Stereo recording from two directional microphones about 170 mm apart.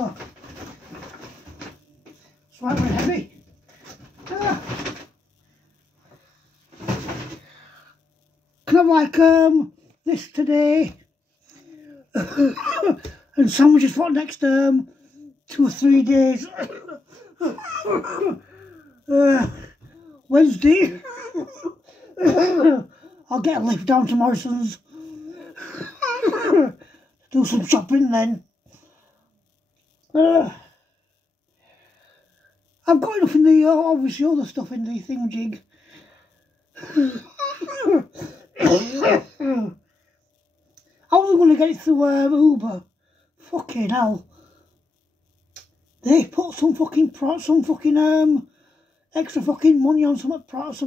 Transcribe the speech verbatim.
Oh. It's right very heavy. Ah. Can I have like um this today? And sandwiches for next um two or three days. uh, Wednesday. I'll get a lift down to Morrison's. Do some shopping then. Uh, I've got enough in the, uh, obviously other stuff in the thingamajig. I wasn't going to get it through um, Uber. Fucking hell. They put some fucking, some fucking, um, extra fucking money on some price.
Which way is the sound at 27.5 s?
10° right (ahead or behind).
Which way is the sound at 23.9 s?
Centre (ahead or behind).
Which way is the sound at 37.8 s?
5° right (ahead or behind).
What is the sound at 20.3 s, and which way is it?
Speech, 5° left (ahead or behind).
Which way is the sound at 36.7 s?
10° left (ahead or behind).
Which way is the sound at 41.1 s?
5° right (ahead or behind).